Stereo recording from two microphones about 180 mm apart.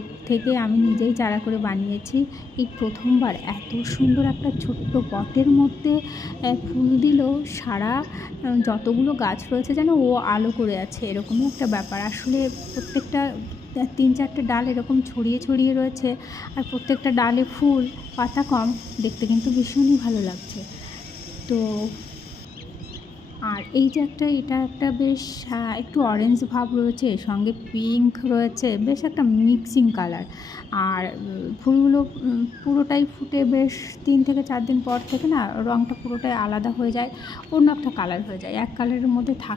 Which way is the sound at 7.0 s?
15° left (ahead or behind).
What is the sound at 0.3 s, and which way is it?
A woman's voice, 15° left (ahead or behind).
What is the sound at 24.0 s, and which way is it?
A woman's voice, 20° left (ahead or behind).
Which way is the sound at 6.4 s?
20° left (ahead or behind).